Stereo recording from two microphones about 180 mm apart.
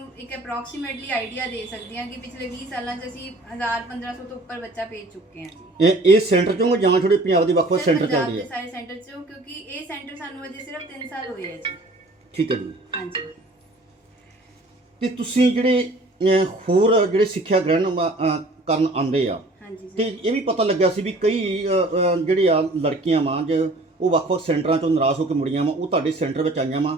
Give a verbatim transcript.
एक approximately idea ਦੇ ਸਕਦੇ ਹਾਂ ਕਿ ਪਿਛਲੇ ਵੀਹ ਸਾਲਾਂ 'ਚ ਅਸੀਂ ਹਜ਼ਾਰ ਪੰਦਰਾਂ ਸੌ ਤੋਂ ਉੱਪਰ ਬੱਚਾ ਭੇਜ ਚੁੱਕੇ ਹਾਂ ਜੀ। ਇਹ ਇਹ ਸੈਂਟਰ ਚੋਂ ਜਾਂ ਥੋੜੇ ਪੰਜਾਬ ਦੇ ਵੱਖ-ਵੱਖ ਸੈਂਟਰ ਚੱਲਦੇ ਆ? ਸਾਰੇ ਸੈਂਟਰ ਚੋਂ, ਕਿਉਂਕਿ ਇਹ ਸੈਂਟਰ ਸਾਨੂੰ ਅਜੇ ਸਿਰਫ ਤਿੰਨ ਸਾਲ ਹੋਏ ਆ ਜੀ। ਠੀਕ ਹੈ ਜੀ। ਹਾਂਜੀ। ਤੇ ਤੁਸੀਂ ਜਿਹੜੇ ਹੋਰ ਜਿਹੜੇ ਸਿੱਖਿਆ ਗ੍ਰਹਿਣ ਕਰਨ ਆਉਂਦੇ ਆ ਤੇ ਇਹ ਵੀ ਪਤਾ ਲੱਗਿਆ ਸੀ ਵੀ ਕਈ ਜਿਹੜੇ ਆ ਲੜਕੀਆਂ ਵਾਂ ਉਹ ਵੱਖ-ਵੱਖ ਸੈਂਟਰਾਂ ਚੋਂ ਨਿਰਾਸ਼ ਹੋ ਕੇ ਮੁੜੀਆਂ ਵਾ, ਉਹ ਤੁਹਾਡੇ ਸੈਂਟਰ ਵਿੱਚ ਆਈਆਂ ਵਾ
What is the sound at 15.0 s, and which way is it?
Speech, 30° right (ahead or behind).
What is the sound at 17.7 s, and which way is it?
Speech, 30° right (ahead or behind).